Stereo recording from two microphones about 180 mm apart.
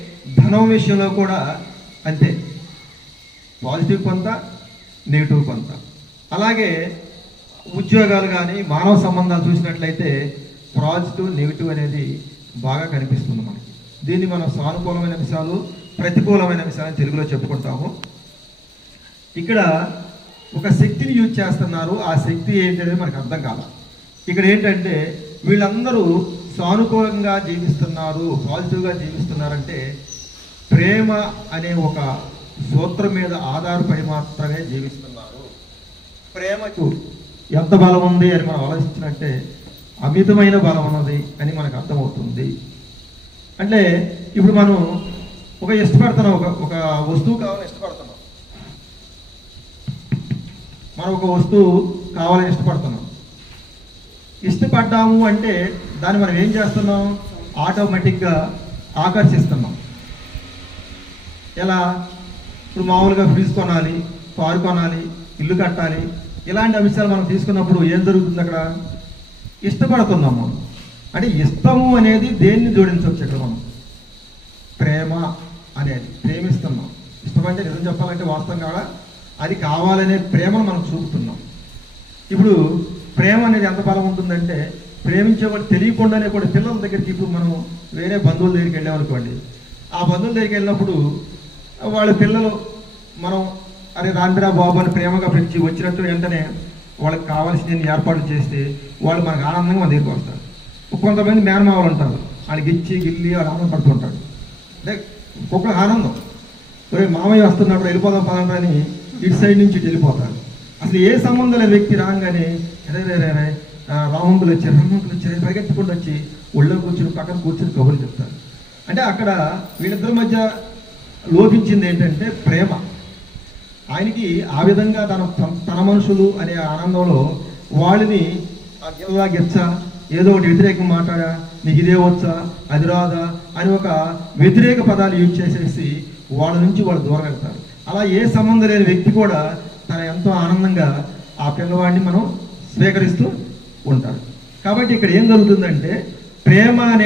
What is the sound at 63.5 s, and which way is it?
A man's voice, 15° right (ahead or behind).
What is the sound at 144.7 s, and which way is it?
A man's voice, 10° right (ahead or behind).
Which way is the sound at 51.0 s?
10° right (ahead or behind).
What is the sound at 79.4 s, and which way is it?
A man's voice, 15° right (ahead or behind).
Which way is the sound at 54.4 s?
15° right (ahead or behind).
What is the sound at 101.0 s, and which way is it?
A man's voice, 20° right (ahead or behind).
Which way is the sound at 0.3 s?
15° right (ahead or behind).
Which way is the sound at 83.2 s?
20° right (ahead or behind).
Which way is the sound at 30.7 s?
15° right (ahead or behind).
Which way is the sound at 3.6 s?
15° right (ahead or behind).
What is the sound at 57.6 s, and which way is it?
Speech, 15° right (ahead or behind).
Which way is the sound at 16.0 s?
20° right (ahead or behind).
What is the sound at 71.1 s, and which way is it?
A man's voice, 15° right (ahead or behind).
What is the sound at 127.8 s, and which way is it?
A man's voice, 10° right (ahead or behind).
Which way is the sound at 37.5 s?
15° right (ahead or behind).